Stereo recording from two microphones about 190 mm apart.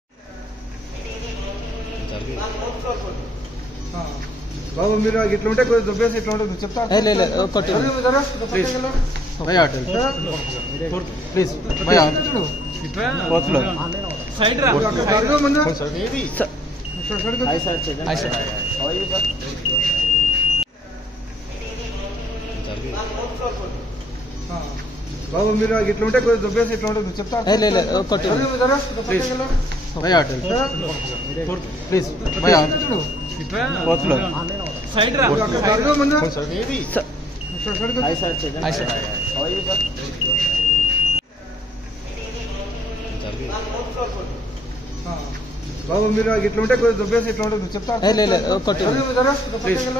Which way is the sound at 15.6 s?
10° left (ahead or behind).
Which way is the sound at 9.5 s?
20° left (ahead or behind).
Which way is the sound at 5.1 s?
5° left (ahead or behind).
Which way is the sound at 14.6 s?
15° right (ahead or behind).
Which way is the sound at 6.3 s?
20° left (ahead or behind).